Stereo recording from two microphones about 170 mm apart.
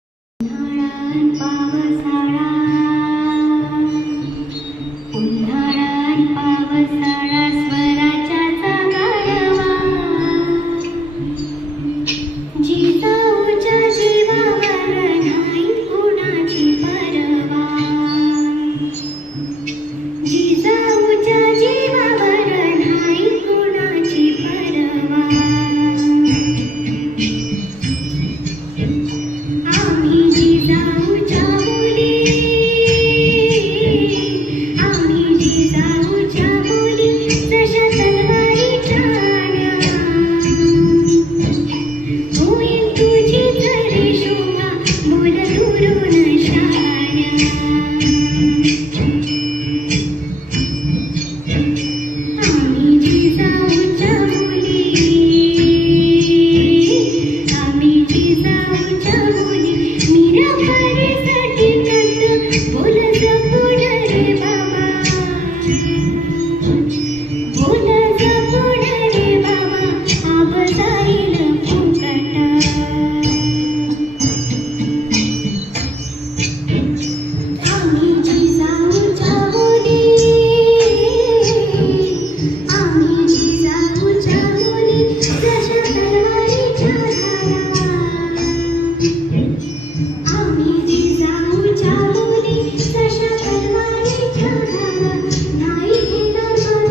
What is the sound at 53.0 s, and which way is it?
Music, 50° right (ahead or behind).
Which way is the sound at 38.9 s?
50° right (ahead or behind).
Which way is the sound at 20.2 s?
45° right (ahead or behind).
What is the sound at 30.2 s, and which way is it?
Music, 45° right (ahead or behind).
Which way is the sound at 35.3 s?
45° right (ahead or behind).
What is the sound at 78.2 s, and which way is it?
Music, 35° right (ahead or behind).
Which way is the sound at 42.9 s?
50° right (ahead or behind).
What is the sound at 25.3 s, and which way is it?
Music, 50° right (ahead or behind).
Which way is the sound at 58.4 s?
50° right (ahead or behind).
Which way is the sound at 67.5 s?
40° right (ahead or behind).